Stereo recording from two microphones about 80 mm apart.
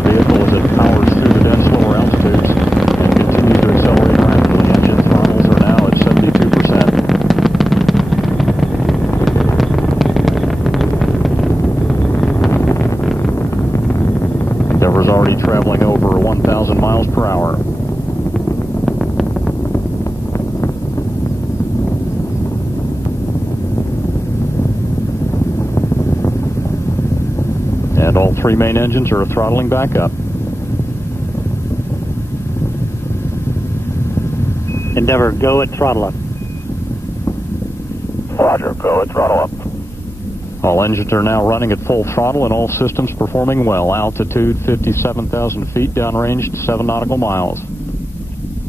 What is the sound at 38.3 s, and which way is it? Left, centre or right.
Speech, left.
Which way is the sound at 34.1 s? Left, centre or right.
Left.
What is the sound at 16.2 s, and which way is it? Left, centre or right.
Speech, left.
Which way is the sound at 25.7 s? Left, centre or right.
Left.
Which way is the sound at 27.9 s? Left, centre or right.
Left.